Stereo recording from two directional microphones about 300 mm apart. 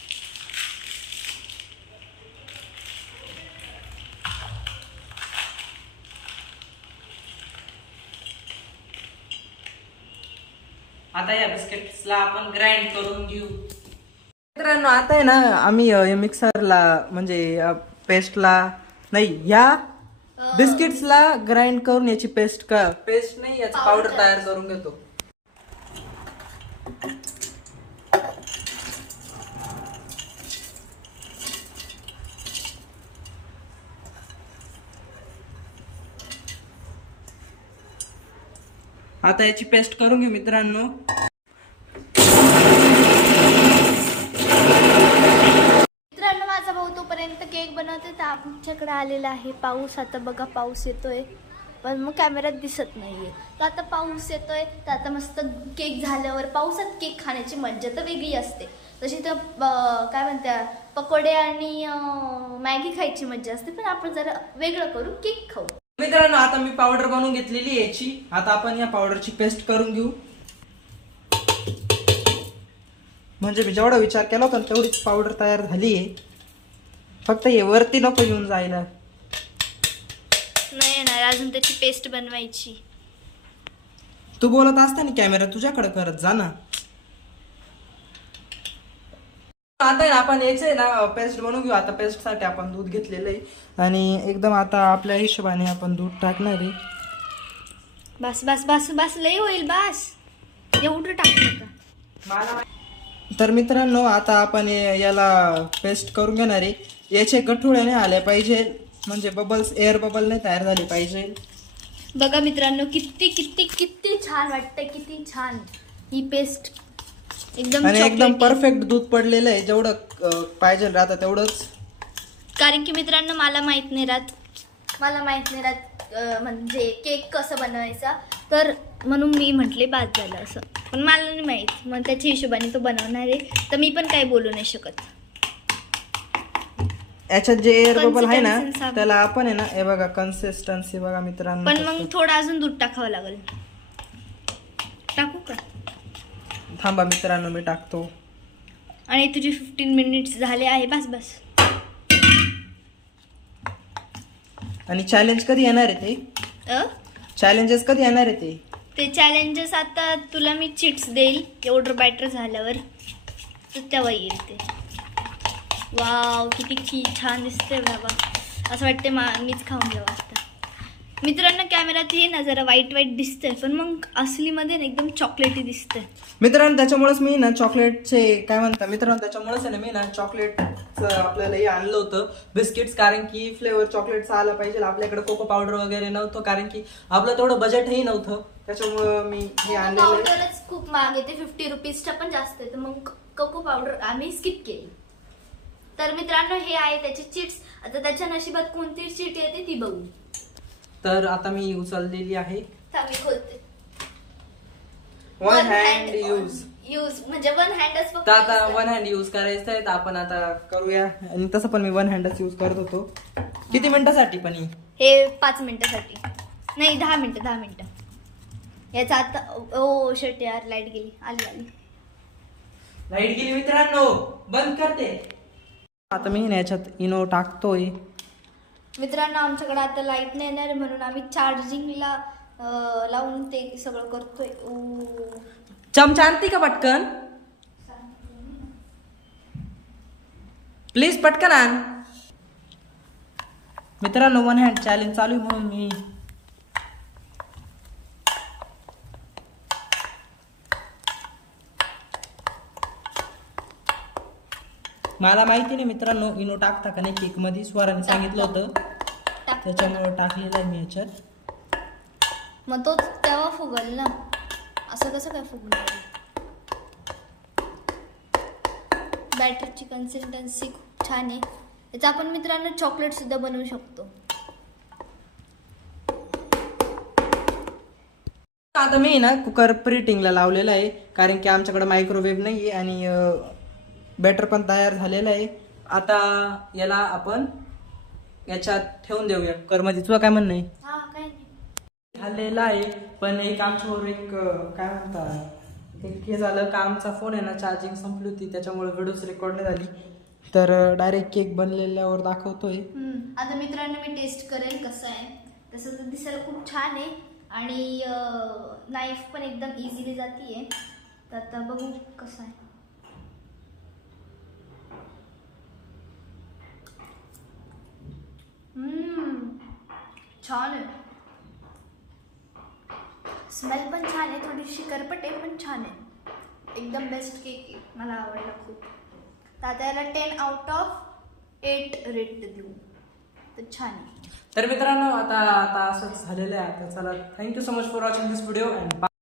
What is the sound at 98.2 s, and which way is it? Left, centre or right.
Speech, centre.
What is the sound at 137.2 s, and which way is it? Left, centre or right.
Speech, centre.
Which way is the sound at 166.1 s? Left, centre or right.
Centre.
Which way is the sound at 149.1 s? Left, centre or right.
Centre.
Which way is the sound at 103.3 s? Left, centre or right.
Centre.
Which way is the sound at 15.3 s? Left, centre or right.
Centre.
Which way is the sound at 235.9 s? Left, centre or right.
Centre.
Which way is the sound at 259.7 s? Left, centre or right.
Left.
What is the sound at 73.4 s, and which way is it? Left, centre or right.
Speech, centre.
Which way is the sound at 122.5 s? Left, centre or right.
Centre.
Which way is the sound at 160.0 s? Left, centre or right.
Centre.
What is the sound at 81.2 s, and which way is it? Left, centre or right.
Speech, centre.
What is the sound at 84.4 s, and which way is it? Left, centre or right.
Speech, centre.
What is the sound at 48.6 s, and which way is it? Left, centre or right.
A woman's voice, centre.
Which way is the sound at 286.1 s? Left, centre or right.
Centre.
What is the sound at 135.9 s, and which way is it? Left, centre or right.
Tap, centre.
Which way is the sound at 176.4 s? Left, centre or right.
Centre.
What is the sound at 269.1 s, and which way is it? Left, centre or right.
Speech, centre.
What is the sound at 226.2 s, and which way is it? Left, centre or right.
Speech, centre.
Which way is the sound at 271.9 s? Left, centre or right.
Centre.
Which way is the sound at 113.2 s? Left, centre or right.
Centre.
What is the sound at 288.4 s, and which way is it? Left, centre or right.
Speech, centre.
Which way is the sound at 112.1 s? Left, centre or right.
Centre.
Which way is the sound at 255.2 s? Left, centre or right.
Left.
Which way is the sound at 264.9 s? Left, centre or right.
Centre.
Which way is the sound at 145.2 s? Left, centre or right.
Centre.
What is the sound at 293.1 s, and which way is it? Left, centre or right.
A woman's voice, centre.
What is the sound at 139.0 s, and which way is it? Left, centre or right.
Speech, centre.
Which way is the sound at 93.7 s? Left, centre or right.
Centre.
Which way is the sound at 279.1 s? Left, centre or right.
Centre.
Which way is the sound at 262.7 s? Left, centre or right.
Centre.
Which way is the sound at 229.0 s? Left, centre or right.
Centre.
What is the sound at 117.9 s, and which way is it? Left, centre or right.
Speech, centre.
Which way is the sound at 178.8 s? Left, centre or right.
Centre.